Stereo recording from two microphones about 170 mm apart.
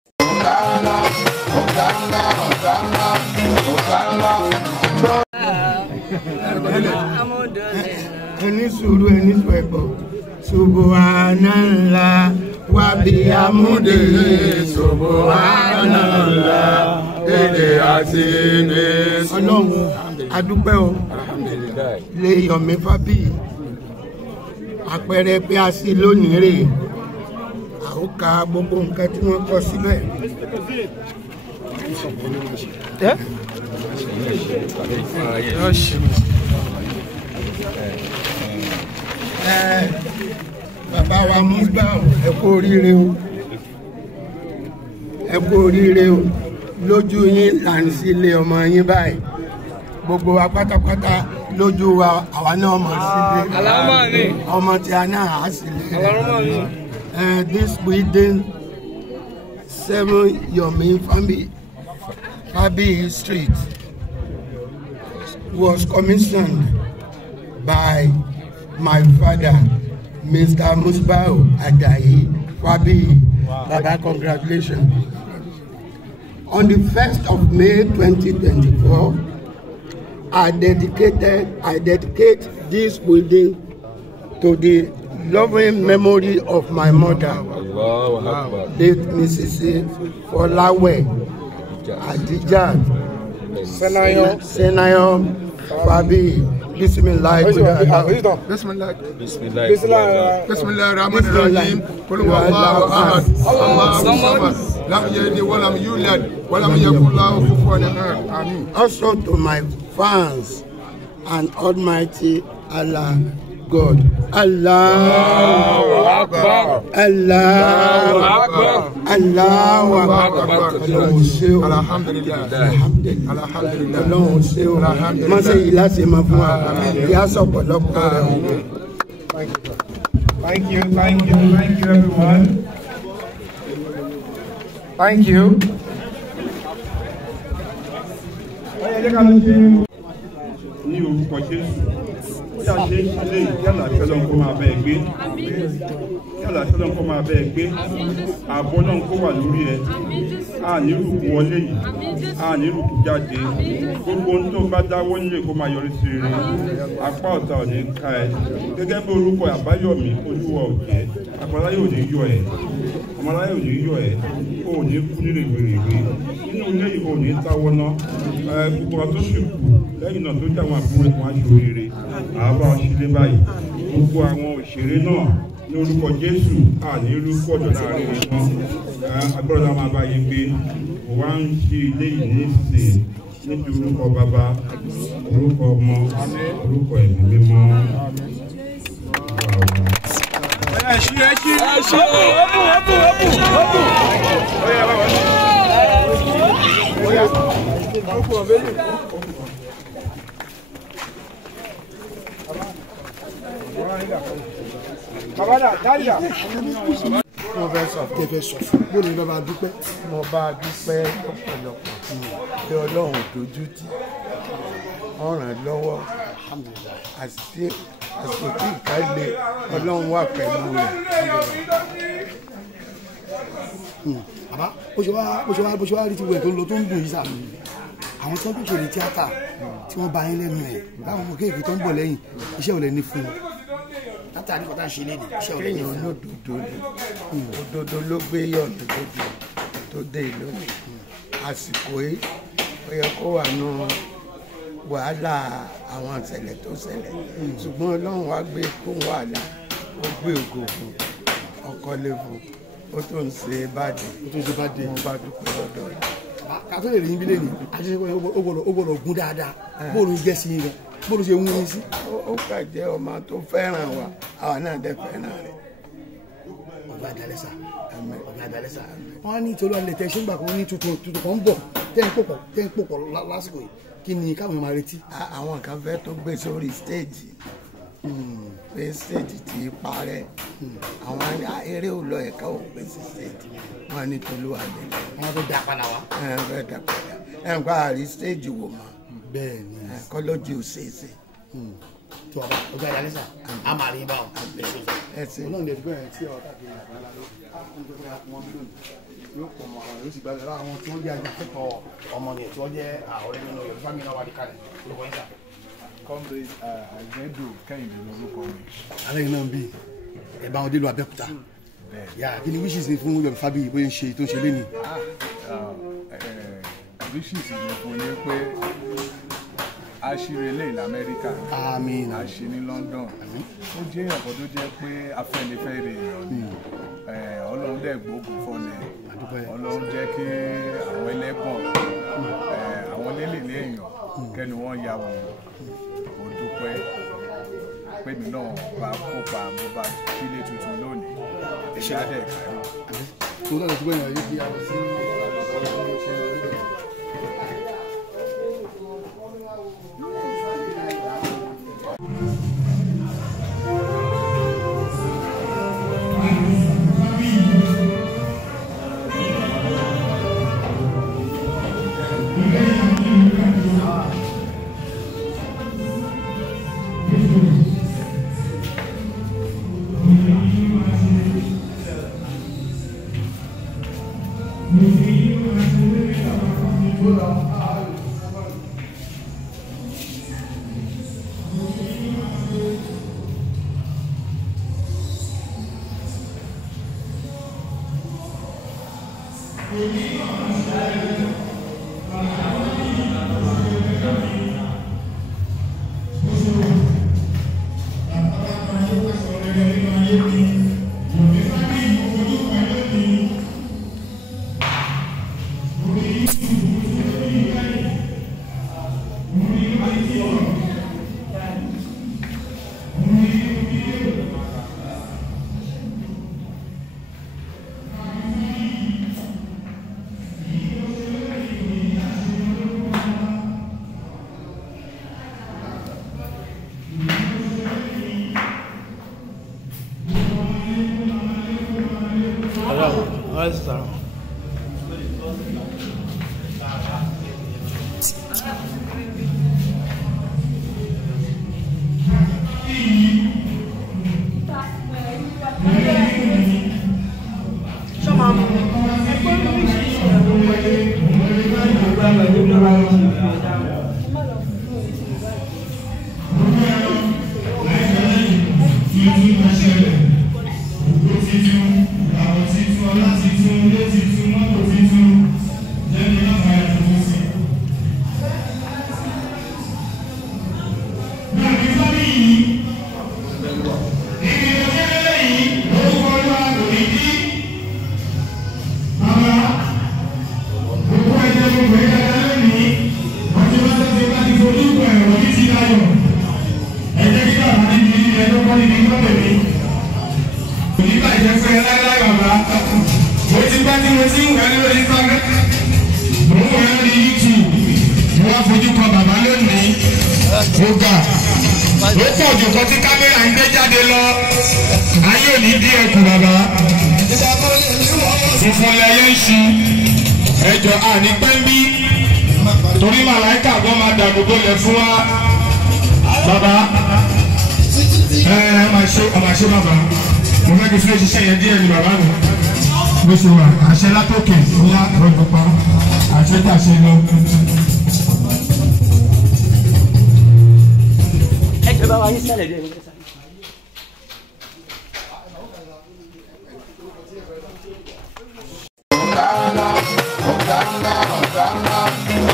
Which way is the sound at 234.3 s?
50° left (ahead or behind).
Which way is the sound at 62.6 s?
90° right.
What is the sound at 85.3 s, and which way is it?
A man's voice, 5° right (ahead or behind).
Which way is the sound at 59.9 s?
15° right (ahead or behind).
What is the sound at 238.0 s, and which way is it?
A man's voice, centre (ahead or behind).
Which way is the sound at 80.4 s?
70° right (ahead or behind).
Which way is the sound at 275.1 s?
Centre (ahead or behind).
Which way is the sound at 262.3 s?
Centre (ahead or behind).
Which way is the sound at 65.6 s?
90° right.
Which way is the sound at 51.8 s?
35° right (ahead or behind).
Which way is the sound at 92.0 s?
15° right (ahead or behind).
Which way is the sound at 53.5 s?
75° right (ahead or behind).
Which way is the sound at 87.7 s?
30° right (ahead or behind).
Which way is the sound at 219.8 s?
Centre (ahead or behind).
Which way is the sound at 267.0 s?
60° left (ahead or behind).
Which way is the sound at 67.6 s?
90° right.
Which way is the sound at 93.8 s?
50° right (ahead or behind).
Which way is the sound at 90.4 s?
20° right (ahead or behind).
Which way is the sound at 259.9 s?
65° left (ahead or behind).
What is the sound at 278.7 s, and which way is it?
Speech, centre (ahead or behind).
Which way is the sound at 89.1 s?
50° right (ahead or behind).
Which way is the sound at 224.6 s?
50° left (ahead or behind).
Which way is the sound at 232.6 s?
65° left (ahead or behind).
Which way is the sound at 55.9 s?
75° right (ahead or behind).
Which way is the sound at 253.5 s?
Centre (ahead or behind).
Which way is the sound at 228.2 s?
55° left (ahead or behind).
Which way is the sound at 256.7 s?
60° left (ahead or behind).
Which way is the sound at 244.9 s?
5° right (ahead or behind).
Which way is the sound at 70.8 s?
80° right.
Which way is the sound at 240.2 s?
Centre (ahead or behind).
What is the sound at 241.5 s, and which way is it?
A man's voice, centre (ahead or behind).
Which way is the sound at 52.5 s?
15° right (ahead or behind).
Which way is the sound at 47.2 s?
90° right.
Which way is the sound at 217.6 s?
Centre (ahead or behind).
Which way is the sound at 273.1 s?
60° left (ahead or behind).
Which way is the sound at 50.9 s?
90° right.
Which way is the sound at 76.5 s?
70° right (ahead or behind).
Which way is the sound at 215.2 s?
5° right (ahead or behind).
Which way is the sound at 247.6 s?
5° left (ahead or behind).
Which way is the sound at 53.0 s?
10° left (ahead or behind).